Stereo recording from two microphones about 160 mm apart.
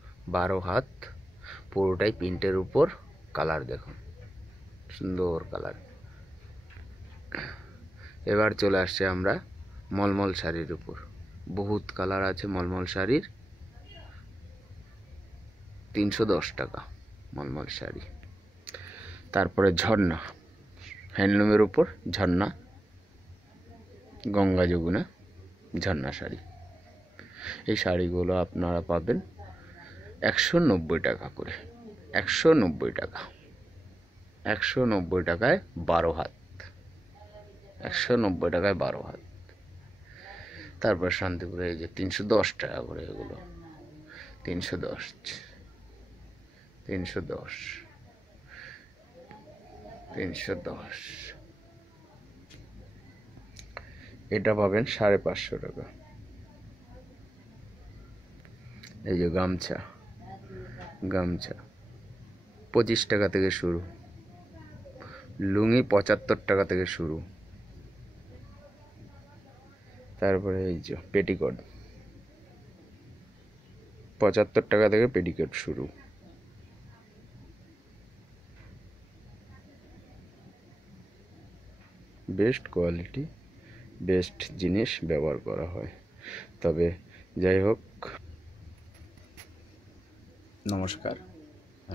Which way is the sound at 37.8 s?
5° left (ahead or behind).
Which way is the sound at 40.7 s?
Centre (ahead or behind).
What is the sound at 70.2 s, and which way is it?
Speech, 10° right (ahead or behind).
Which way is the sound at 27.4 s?
5° right (ahead or behind).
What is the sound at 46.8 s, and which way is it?
Speech, centre (ahead or behind).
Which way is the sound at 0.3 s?
5° right (ahead or behind).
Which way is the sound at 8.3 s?
5° right (ahead or behind).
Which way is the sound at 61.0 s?
10° right (ahead or behind).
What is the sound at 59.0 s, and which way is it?
Speech, centre (ahead or behind).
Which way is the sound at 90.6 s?
35° left (ahead or behind).